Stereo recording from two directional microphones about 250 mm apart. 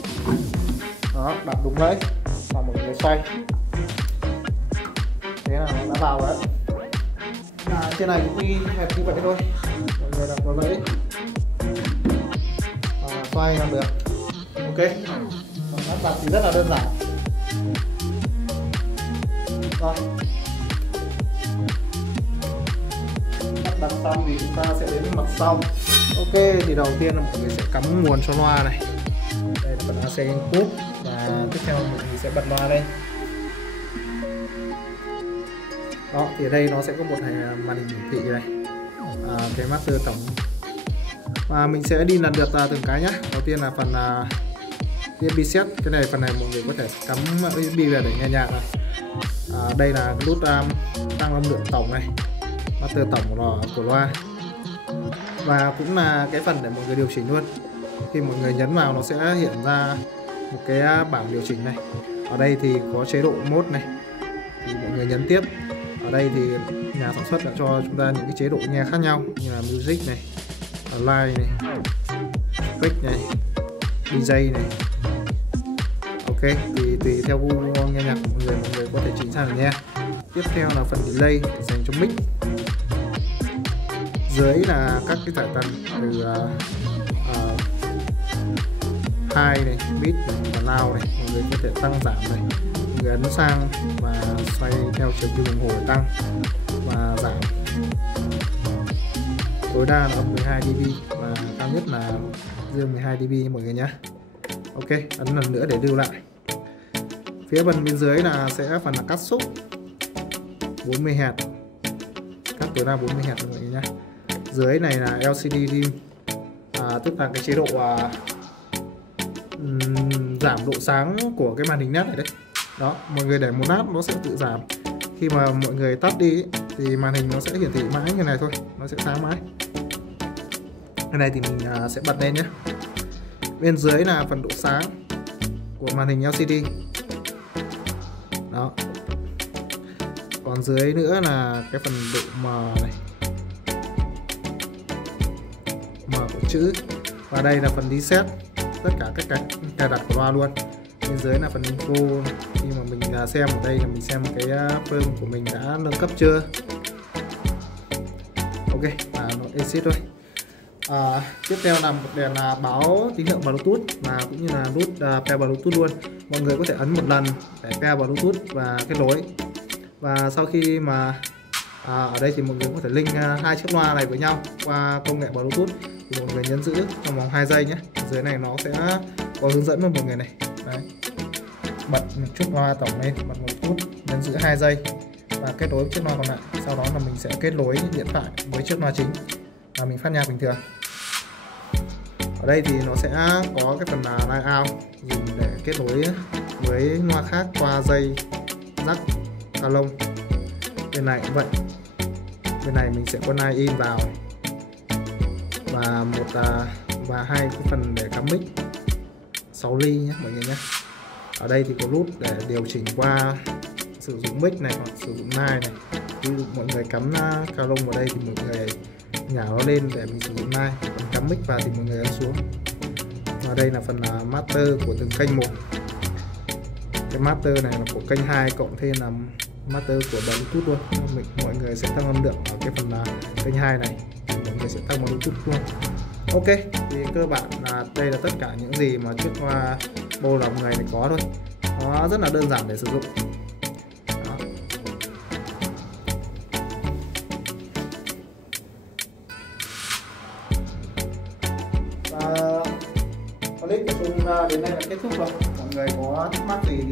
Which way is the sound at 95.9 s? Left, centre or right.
Centre.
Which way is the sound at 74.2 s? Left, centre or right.
Left.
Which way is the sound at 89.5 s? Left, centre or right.
Centre.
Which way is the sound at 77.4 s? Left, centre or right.
Centre.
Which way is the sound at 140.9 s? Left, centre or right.
Left.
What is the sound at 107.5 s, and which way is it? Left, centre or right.
Speech, centre.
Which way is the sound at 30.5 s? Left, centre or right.
Centre.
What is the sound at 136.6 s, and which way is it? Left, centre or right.
Music, centre.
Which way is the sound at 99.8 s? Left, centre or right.
Left.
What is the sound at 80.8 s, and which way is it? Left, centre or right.
Speech, left.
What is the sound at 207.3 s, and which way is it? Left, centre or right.
Music, centre.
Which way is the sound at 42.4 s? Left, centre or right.
Left.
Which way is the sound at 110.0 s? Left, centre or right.
Centre.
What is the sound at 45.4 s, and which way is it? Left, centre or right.
Music, left.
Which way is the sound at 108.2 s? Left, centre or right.
Left.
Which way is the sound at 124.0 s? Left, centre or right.
Centre.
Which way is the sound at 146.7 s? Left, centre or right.
Centre.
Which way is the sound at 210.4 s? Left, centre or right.
Centre.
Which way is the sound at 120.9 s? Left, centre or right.
Left.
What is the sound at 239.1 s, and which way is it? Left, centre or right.
Speech, centre.